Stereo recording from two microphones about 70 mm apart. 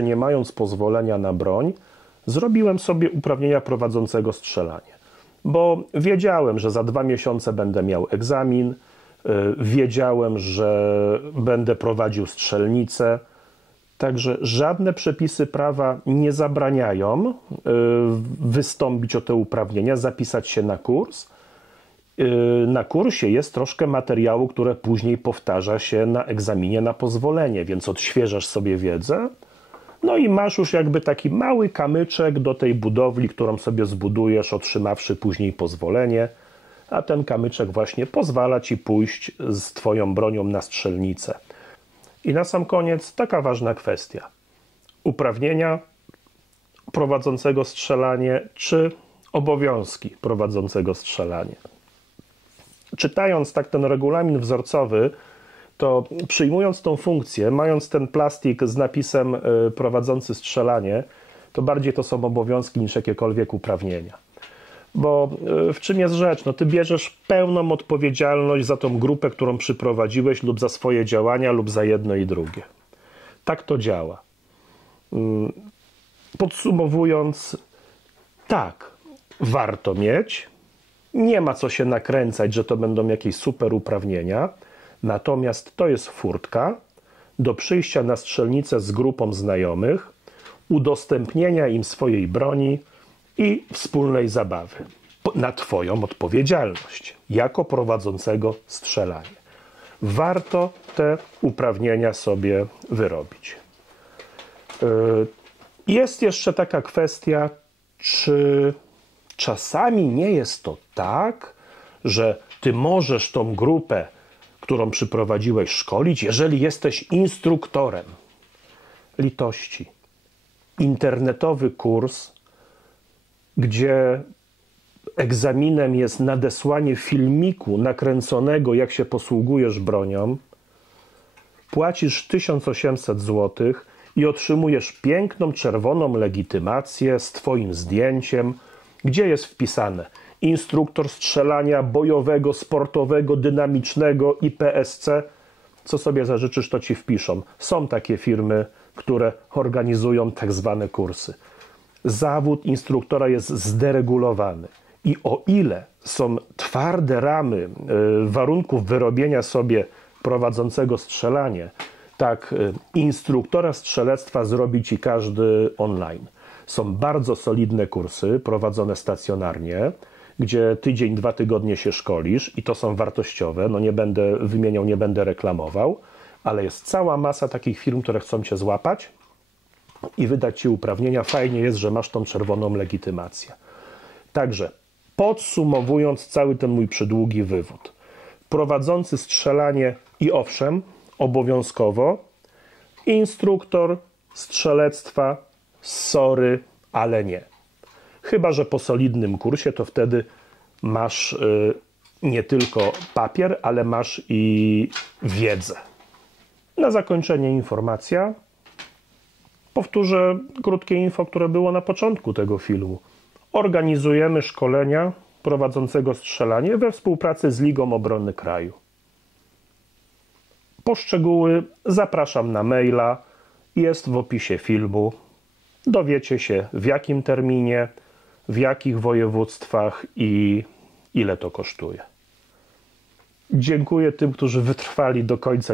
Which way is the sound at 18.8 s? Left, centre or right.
Right.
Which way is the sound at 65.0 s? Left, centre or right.
Right.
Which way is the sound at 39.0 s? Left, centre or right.
Centre.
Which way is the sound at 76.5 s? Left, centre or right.
Right.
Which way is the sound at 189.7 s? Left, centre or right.
Right.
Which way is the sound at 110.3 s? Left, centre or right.
Centre.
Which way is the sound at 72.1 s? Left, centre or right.
Centre.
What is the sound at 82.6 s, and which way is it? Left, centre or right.
Speech, centre.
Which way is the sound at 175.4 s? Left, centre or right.
Right.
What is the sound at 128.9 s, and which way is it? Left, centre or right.
Speech, right.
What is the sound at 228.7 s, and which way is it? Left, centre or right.
Speech, centre.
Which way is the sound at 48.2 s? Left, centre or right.
Centre.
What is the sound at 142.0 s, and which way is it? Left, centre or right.
Speech, right.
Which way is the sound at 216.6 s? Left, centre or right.
Left.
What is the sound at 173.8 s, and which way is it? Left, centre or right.
Speech, right.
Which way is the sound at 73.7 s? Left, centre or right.
Centre.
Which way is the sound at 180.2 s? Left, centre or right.
Right.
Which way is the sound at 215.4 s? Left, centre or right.
Centre.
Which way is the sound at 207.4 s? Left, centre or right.
Right.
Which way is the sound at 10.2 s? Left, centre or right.
Right.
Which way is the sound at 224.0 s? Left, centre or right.
Centre.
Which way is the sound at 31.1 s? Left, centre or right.
Right.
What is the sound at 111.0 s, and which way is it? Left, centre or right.
Speech, centre.